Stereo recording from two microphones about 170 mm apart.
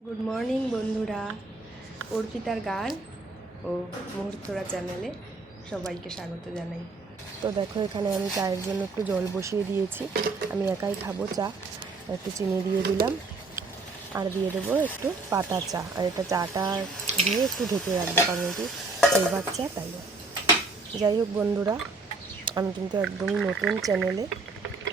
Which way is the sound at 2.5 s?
Centre (ahead or behind).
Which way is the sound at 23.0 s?
5° right (ahead or behind).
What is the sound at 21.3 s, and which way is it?
Speech, 15° right (ahead or behind).